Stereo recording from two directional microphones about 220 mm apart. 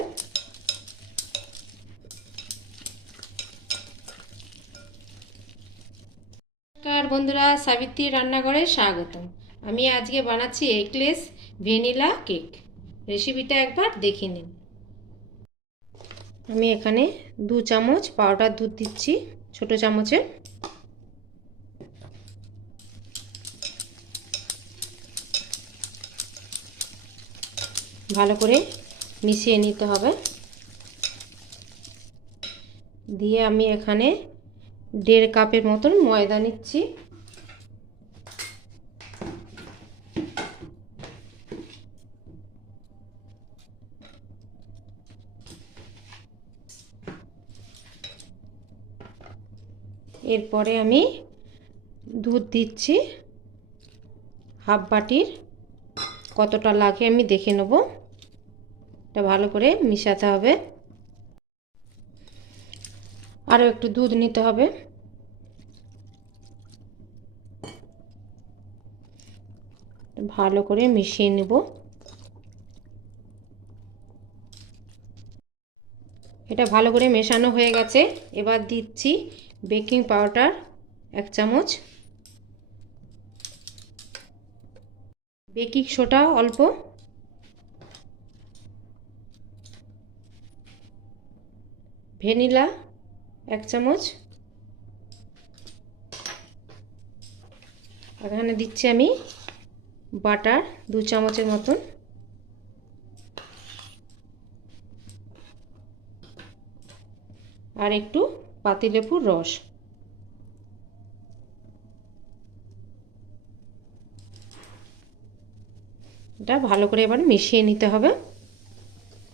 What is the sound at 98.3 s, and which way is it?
A woman's voice, 50° right (ahead or behind).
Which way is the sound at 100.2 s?
50° right (ahead or behind).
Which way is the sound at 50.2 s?
50° right (ahead or behind).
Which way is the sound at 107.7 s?
45° right (ahead or behind).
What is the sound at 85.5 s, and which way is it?
Speech, 50° right (ahead or behind).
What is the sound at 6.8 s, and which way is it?
A woman's voice, 35° left (ahead or behind).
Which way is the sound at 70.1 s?
50° right (ahead or behind).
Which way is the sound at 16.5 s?
50° right (ahead or behind).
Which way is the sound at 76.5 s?
45° right (ahead or behind).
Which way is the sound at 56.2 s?
50° right (ahead or behind).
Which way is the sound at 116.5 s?
50° right (ahead or behind).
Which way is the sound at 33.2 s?
50° right (ahead or behind).